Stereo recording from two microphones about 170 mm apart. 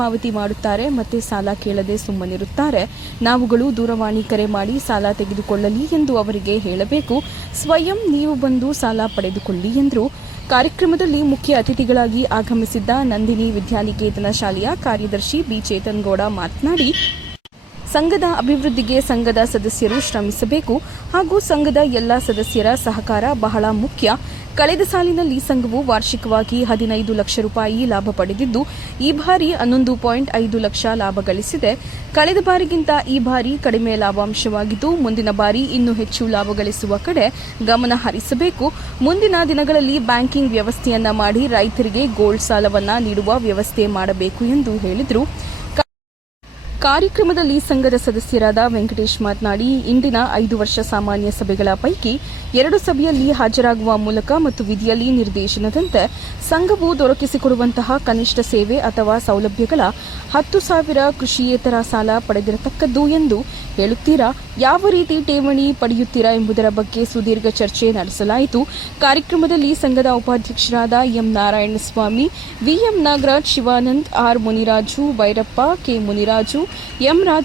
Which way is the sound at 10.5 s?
15° right (ahead or behind).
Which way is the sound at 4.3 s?
15° right (ahead or behind).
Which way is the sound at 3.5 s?
Centre (ahead or behind).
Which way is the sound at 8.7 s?
Centre (ahead or behind).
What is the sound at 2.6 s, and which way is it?
Speech, 10° right (ahead or behind).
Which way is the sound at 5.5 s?
5° right (ahead or behind).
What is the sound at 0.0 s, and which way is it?
Speech, 5° right (ahead or behind).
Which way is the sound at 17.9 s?
10° right (ahead or behind).